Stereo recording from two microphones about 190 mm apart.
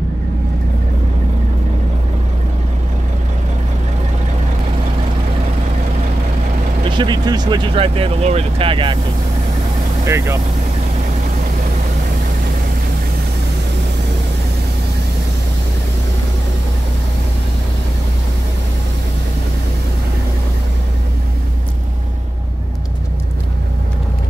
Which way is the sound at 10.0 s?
15° right (ahead or behind).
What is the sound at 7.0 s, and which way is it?
Speech, 20° right (ahead or behind).